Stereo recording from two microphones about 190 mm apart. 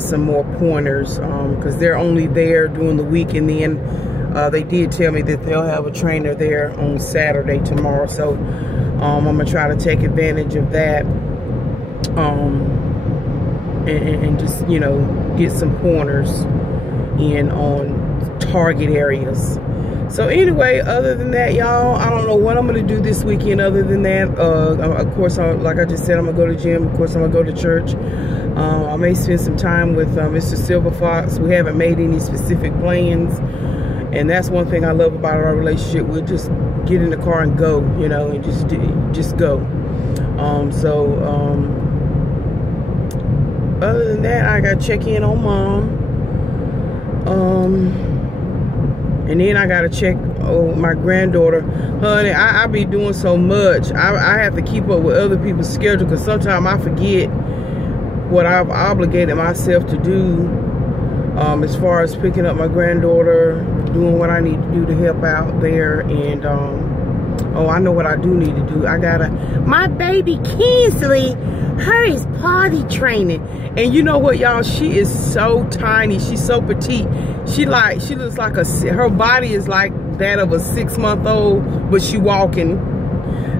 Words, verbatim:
some more pointers because um, they're only there during the week, and then uh, they did tell me that they'll have a trainer there on Saturday tomorrow, so um, I'm gonna try to take advantage of that um, and, and just, you know, get some pointers in on target areas. So anyway, other than that, y'all, I don't know what I'm gonna do this weekend other than that. Uh, of course, I, like I just said, I'm gonna go to the gym. Of course, I'm gonna go to church. Uh, I may spend some time with uh, Mister Silver Fox. We haven't made any specific plans, and that's one thing I love about our relationship. We'll just get in the car and go, you know, and just just go. Um, so um, other than that, I gotta check in on Mom. Um. And then I gotta check oh, my granddaughter. Honey, I, I be doing so much. I, I have to keep up with other people's schedule because sometimes I forget what I've obligated myself to do um, as far as picking up my granddaughter, doing what I need to do to help out there. And, um, oh, I know what I do need to do. I gotta, my baby Kinsley, her is potty training. And you know what, y'all? She is so tiny. She's so petite. She like, she looks like a, her body is like that of a six month old, but she walking.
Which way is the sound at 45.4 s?
5° left (ahead or behind).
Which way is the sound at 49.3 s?
90° right.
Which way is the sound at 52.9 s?
Centre (ahead or behind).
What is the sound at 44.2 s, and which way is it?
Speech, 90° right.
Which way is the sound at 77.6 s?
5° left (ahead or behind).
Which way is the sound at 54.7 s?
5° left (ahead or behind).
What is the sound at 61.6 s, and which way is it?
Speech, centre (ahead or behind).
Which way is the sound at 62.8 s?
Centre (ahead or behind).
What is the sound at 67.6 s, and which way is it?
Speech, 5° left (ahead or behind).